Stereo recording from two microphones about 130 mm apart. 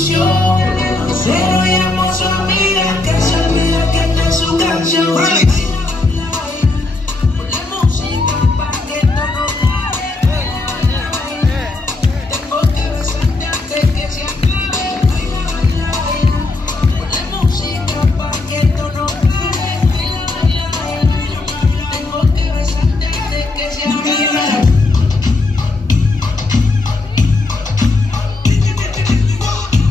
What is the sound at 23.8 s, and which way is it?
Music, 30° left (ahead or behind).